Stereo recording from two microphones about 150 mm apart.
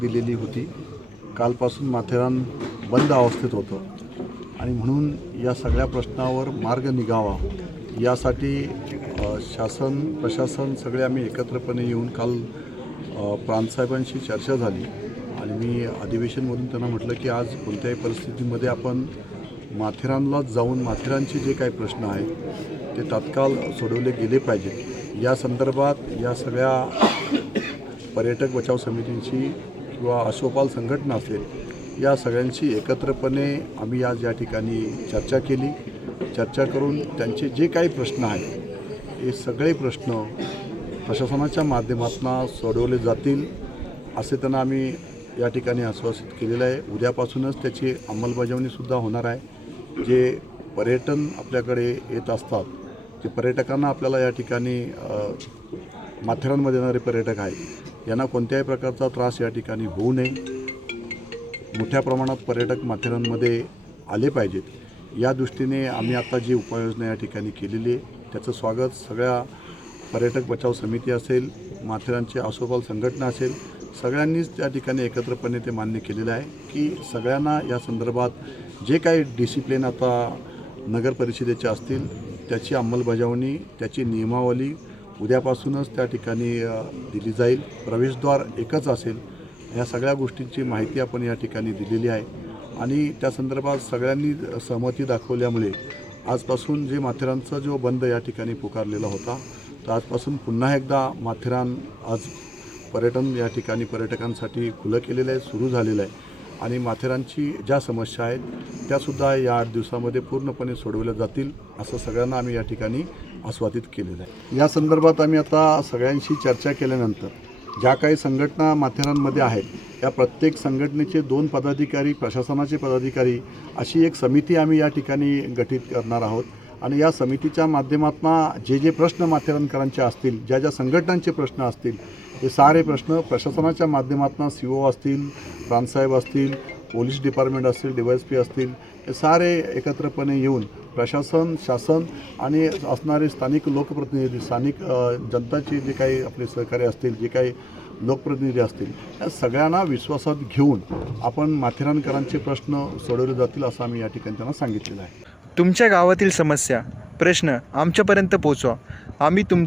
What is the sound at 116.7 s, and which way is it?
Speech, 5° right (ahead or behind).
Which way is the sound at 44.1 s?
5° right (ahead or behind).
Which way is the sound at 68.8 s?
5° right (ahead or behind).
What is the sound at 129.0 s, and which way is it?
Speech, 20° right (ahead or behind).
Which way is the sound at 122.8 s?
Centre (ahead or behind).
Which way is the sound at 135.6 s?
5° right (ahead or behind).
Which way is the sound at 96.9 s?
5° right (ahead or behind).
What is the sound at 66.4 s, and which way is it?
Speech, 5° right (ahead or behind).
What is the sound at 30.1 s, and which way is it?
A man's voice, centre (ahead or behind).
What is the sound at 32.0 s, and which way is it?
A man's voice, centre (ahead or behind).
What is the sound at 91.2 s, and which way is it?
Speech, 5° right (ahead or behind).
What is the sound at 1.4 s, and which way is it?
Speech, 5° right (ahead or behind).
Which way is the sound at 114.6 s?
10° right (ahead or behind).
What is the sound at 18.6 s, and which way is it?
Speech, centre (ahead or behind).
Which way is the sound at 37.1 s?
5° right (ahead or behind).